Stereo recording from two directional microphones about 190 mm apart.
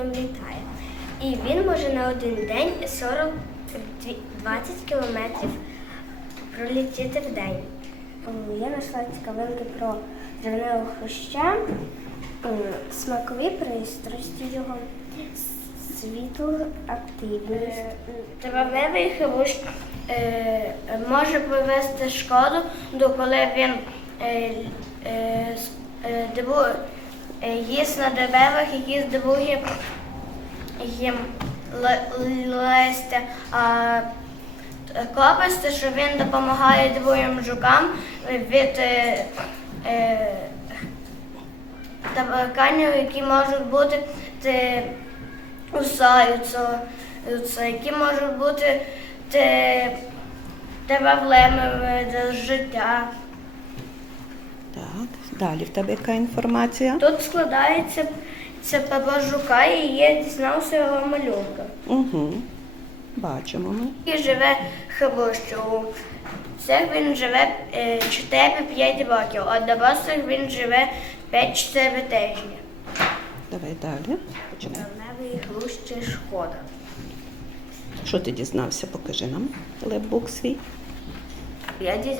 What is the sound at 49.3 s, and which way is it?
A woman's voice, 5° right (ahead or behind).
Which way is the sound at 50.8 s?
Centre (ahead or behind).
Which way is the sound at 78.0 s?
Centre (ahead or behind).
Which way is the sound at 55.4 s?
Centre (ahead or behind).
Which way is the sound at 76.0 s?
Centre (ahead or behind).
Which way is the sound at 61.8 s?
Centre (ahead or behind).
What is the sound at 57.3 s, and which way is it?
A woman's voice, 10° left (ahead or behind).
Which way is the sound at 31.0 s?
5° right (ahead or behind).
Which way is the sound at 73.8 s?
Centre (ahead or behind).